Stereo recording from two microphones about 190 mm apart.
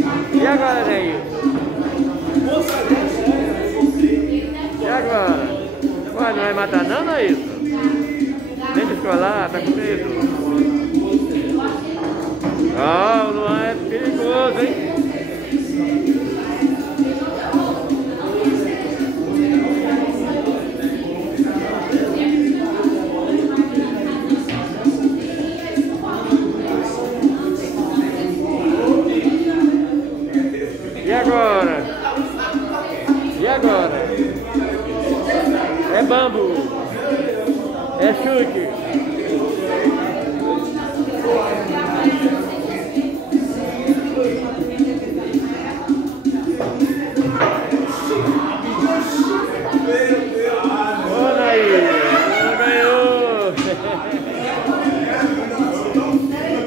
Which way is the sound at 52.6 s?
10° right (ahead or behind).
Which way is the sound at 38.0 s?
25° right (ahead or behind).